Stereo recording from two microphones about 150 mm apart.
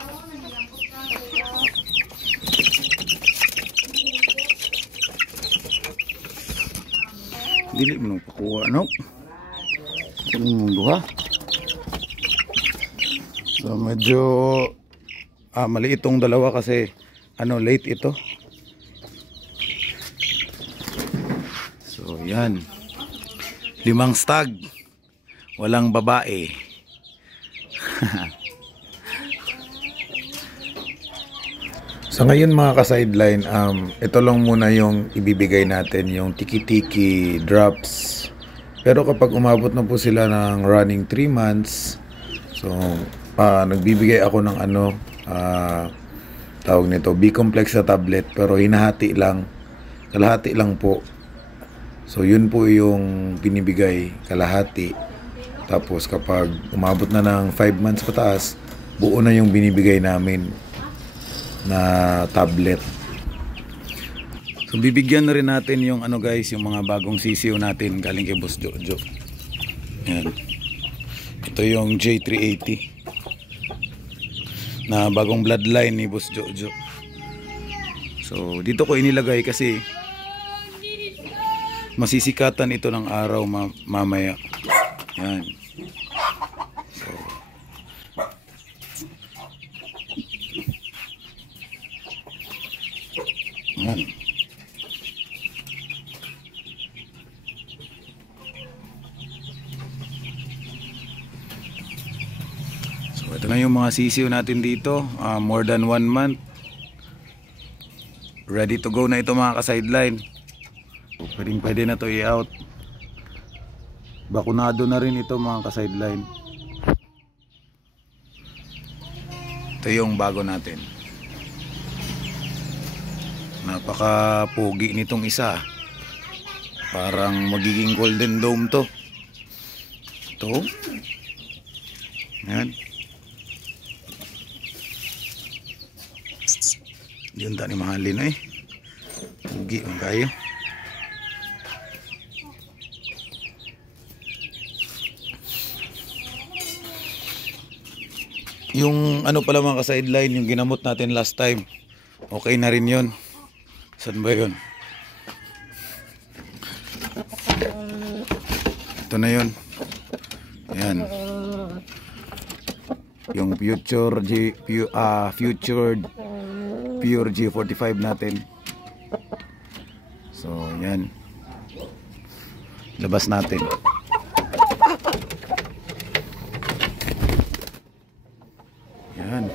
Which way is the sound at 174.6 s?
25° left (ahead or behind).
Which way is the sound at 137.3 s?
Centre (ahead or behind).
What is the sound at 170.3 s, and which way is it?
Vehicle, 20° left (ahead or behind).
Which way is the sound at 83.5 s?
Centre (ahead or behind).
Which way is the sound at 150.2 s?
20° left (ahead or behind).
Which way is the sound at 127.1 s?
Centre (ahead or behind).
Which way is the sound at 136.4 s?
Centre (ahead or behind).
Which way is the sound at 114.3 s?
20° right (ahead or behind).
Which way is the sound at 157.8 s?
25° right (ahead or behind).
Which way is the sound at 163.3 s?
20° left (ahead or behind).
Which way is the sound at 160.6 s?
Centre (ahead or behind).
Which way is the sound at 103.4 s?
Centre (ahead or behind).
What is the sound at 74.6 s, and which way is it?
Chicken, centre (ahead or behind).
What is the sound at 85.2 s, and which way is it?
Speech, 5° left (ahead or behind).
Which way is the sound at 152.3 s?
20° right (ahead or behind).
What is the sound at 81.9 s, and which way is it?
Speech, 5° right (ahead or behind).